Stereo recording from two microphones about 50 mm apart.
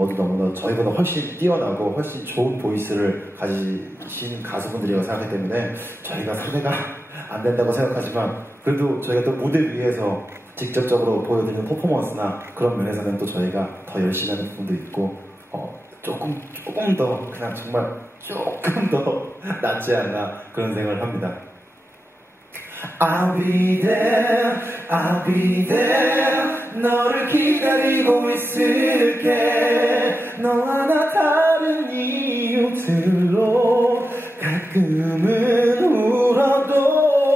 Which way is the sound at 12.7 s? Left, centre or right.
Right.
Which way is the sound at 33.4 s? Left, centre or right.
Right.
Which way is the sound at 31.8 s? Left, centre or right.
Right.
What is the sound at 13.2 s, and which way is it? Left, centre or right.
A man's voice, right.